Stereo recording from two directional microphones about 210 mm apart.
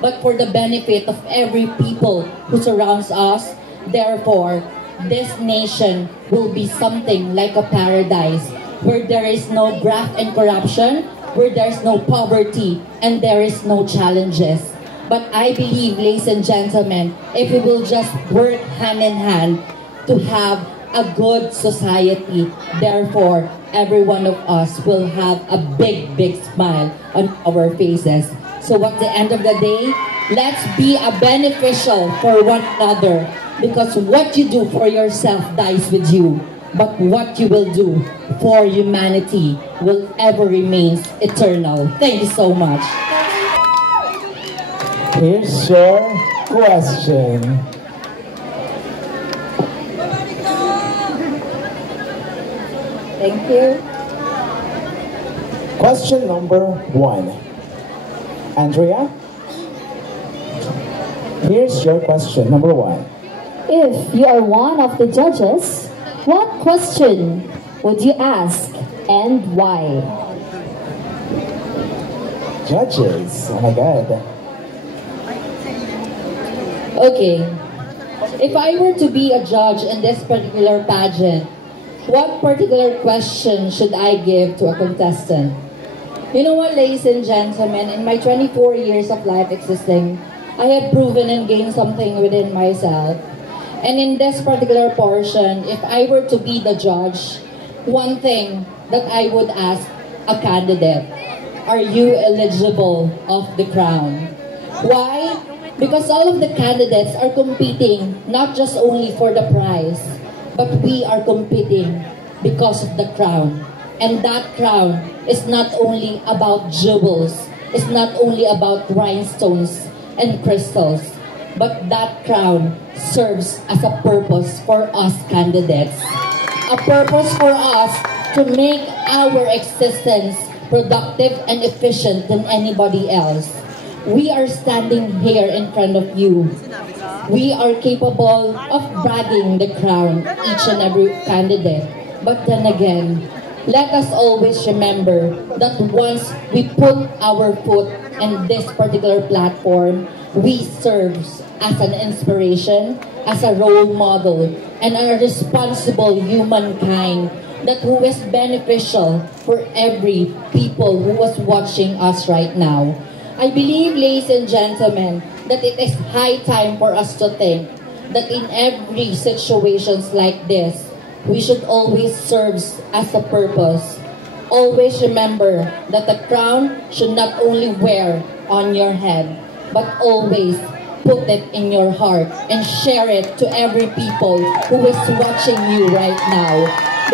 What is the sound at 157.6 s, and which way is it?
A woman's voice, 40° right (ahead or behind).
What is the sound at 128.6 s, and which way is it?
A woman's voice, 40° right (ahead or behind).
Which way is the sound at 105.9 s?
40° right (ahead or behind).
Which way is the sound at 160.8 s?
40° right (ahead or behind).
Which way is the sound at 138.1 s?
40° right (ahead or behind).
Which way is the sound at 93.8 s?
40° right (ahead or behind).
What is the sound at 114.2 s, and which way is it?
A woman's voice, 40° right (ahead or behind).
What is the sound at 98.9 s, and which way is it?
A woman's voice, 40° right (ahead or behind).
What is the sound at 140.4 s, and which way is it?
Speech, 40° right (ahead or behind).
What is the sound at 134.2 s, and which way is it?
A woman's voice, 40° right (ahead or behind).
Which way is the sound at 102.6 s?
40° right (ahead or behind).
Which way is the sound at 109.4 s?
40° right (ahead or behind).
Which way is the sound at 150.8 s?
40° right (ahead or behind).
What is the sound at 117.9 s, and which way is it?
A woman's voice, 40° right (ahead or behind).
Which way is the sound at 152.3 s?
40° right (ahead or behind).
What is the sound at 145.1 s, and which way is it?
Speech, 35° right (ahead or behind).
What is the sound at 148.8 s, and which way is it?
Speech, 40° right (ahead or behind).